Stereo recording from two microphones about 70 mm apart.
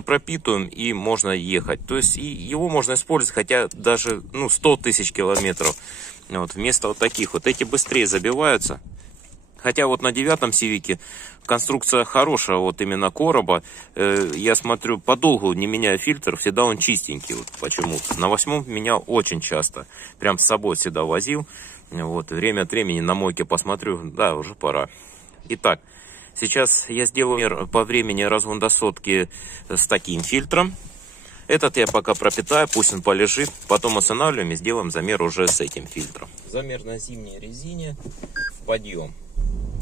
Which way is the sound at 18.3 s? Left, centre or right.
Left.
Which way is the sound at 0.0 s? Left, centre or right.
Centre.